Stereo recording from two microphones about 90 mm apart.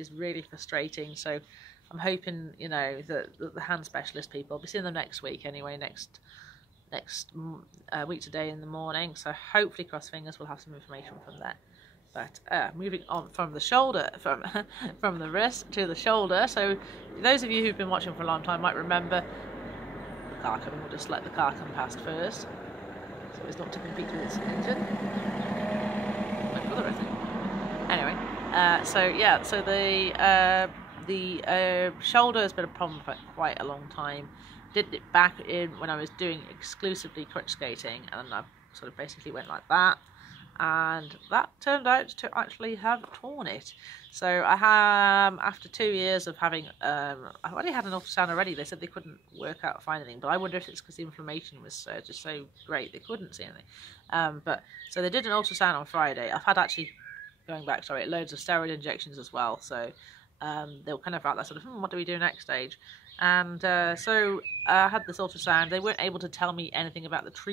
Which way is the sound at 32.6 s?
25° left (ahead or behind).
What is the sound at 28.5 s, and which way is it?
Speech, 40° left (ahead or behind).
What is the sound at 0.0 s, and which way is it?
Speech, 40° left (ahead or behind).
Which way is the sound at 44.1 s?
40° left (ahead or behind).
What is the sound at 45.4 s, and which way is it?
Speech, 40° left (ahead or behind).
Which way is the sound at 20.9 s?
40° left (ahead or behind).